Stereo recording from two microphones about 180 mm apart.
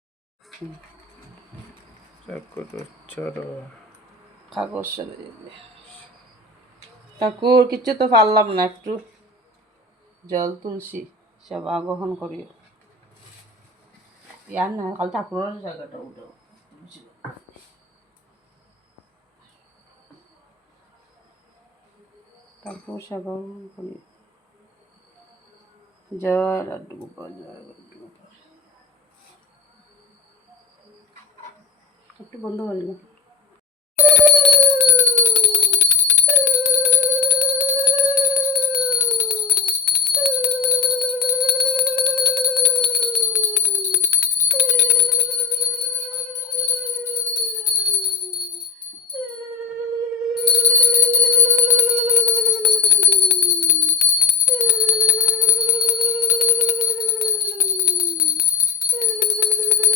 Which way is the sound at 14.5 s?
15° right (ahead or behind).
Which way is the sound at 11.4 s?
Centre (ahead or behind).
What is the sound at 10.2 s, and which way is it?
Speech, 20° right (ahead or behind).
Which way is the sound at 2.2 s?
10° left (ahead or behind).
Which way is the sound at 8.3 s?
20° right (ahead or behind).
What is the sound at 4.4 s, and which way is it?
Speech, centre (ahead or behind).